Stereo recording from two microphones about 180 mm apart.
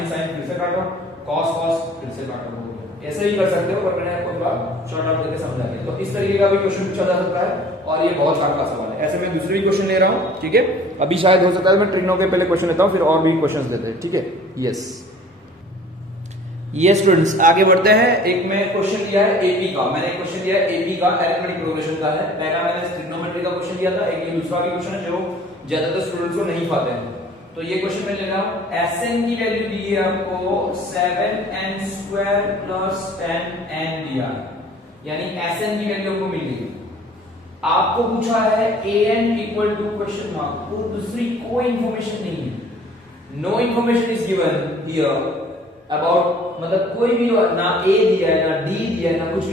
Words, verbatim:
Sign फिर से काटो, cos cos फिर से काटो, हो गया। ऐसे ही कर सकते हो, पर मैंने आपको थोड़ा शॉर्ट आउट करके समझा दिया। तो इस तरीके का भी क्वेश्चन पूछा जा सकता है और ये बहुत शार्प का सवाल है। ऐसे मैं दूसरे भी क्वेश्चन ले रहा हूँ, ठीक है। अभी शायद हो सकता है मैं ट्रिग्नो के पहले क्वेश्चन लेता हूँ, फिर और भी क्वेश्चन लेते हैं, ठीक है। यस ये स्टूडेंट्स आगे बढ़ते हैं। एक मैं क्वेश्चन लिया है एपी का, मैंने एक क्वेश्चन लिया है एपी का, अरिथमेटिक प्रोग्रेशन का है। पहला मैंने ट्रिग्नोमेट्री का क्वेश्चन लिया था, एक ये दूसरा भी क्वेश्चन है जो ज्यादातर स्टूडेंट्स को नहीं पाते हैं। तो ये क्वेश्चन मैं ले रहा हूं, Sn की वैल्यू दी है आपको seven N square plus ten N दिया, यानी Sn की वैल्यू आपको मिल गई। आपको पूछा है An equal to question mark, वो दूसरी कोई इंफॉर्मेशन नहीं है, no information is given here about, मतलब कोई भी ना A दिया है ना D दिया है ना कुछ भी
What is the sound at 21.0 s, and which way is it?
A man's voice, 10° right (ahead or behind).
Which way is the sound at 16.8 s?
40° right (ahead or behind).